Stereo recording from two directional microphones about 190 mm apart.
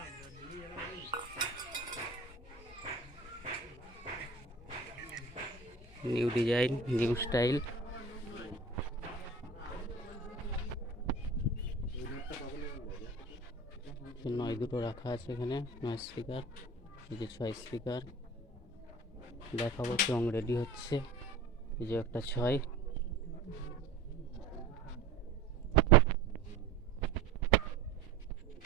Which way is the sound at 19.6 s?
15° left (ahead or behind).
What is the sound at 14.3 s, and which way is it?
Speech, 20° left (ahead or behind).